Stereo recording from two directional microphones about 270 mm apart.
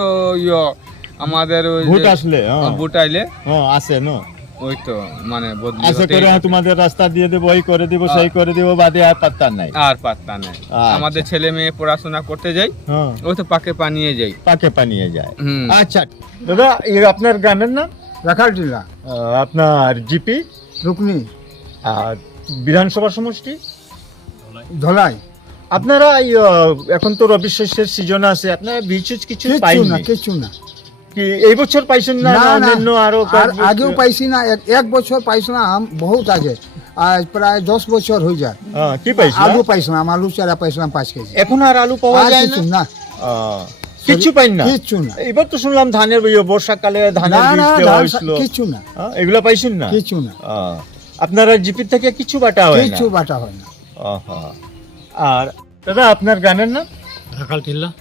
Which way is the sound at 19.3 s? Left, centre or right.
Centre.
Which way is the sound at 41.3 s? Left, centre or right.
Centre.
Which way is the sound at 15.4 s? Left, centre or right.
Centre.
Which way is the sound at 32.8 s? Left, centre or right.
Centre.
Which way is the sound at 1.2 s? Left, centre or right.
Centre.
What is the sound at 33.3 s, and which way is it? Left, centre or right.
Speech, centre.